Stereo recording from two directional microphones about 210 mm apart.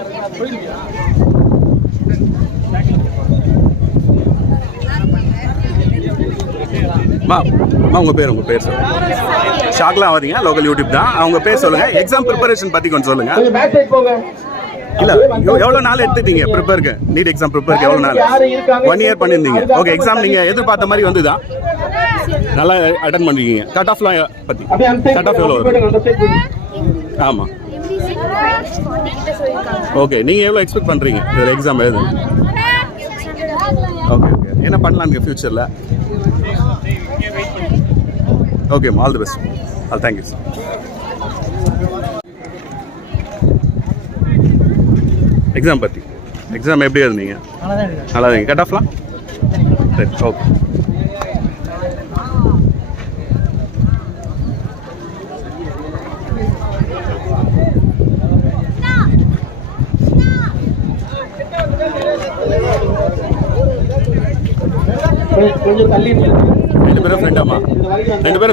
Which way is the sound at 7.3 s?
5° left (ahead or behind).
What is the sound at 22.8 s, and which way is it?
Speech, 25° left (ahead or behind).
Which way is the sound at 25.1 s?
25° left (ahead or behind).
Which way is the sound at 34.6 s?
20° left (ahead or behind).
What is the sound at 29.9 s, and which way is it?
Speech, 25° left (ahead or behind).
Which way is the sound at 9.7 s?
10° left (ahead or behind).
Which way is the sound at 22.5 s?
25° left (ahead or behind).